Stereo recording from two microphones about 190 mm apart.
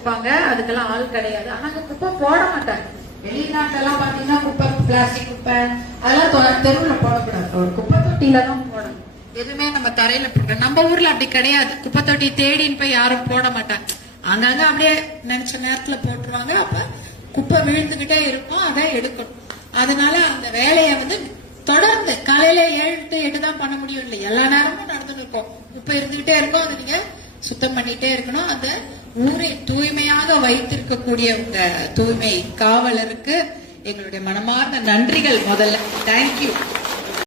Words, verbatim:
அதுக்கெல்லாம் ஆள் கிடையாது. ஆனா குப்பை போட மாட்டாங்க. வெளிநாட்டெல்லாம் பாத்தீங்கன்னா குப்பை, பிளாஸ்டிக் குப்பை அதெல்லாம் தெருவுல போடக்கூடாது, ஒரு குப்பை தொட்டியில தான் போடணும். எதுவுமே நம்ம தரையில போட, நம்ம ஊர்ல அப்படி கிடையாது. குப்பை தொட்டி தேடின்னு போய் யாரும் போட மாட்டாங்க. அங்கங்க அப்படியே நினைச்ச நேரத்துல போட்டுருவாங்க. அப்ப குப்பை விழுந்துகிட்டே இருக்கும், அதை எடுக்கணும். அதனால அந்த வேலையை வந்து தொடர்ந்து காலையில ஏழு டு எட்டு தான் பண்ண முடியும் இல்லை, எல்லா நேரமும் நடந்துட்டு இருக்கும். குப்பை இருந்துகிட்டே இருக்கும், அதை நீங்க சுத்தம் பண்ணிட்டே இருக்கணும். அந்த ஊரை தூய்மையாக வைத்திருக்கக்கூடிய உங்க தூய்மை காவலருக்கு எங்களுடைய மனமார்ந்த நன்றிகள். முதல்ல தேங்க்யூ.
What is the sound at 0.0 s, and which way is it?
A woman's voice, centre (ahead or behind).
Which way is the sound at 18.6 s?
75° left (ahead or behind).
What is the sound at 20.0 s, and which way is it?
A woman's voice, 65° left (ahead or behind).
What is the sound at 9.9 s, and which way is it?
A woman's voice, 50° left (ahead or behind).